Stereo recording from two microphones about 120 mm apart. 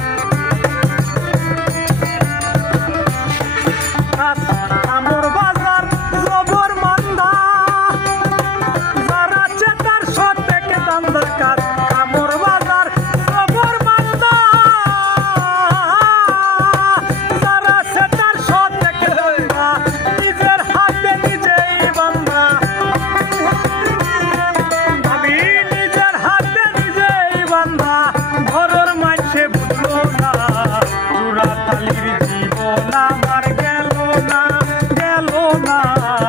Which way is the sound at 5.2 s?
30° right (ahead or behind).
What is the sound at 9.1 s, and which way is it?
Music, 25° right (ahead or behind).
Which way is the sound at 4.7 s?
25° left (ahead or behind).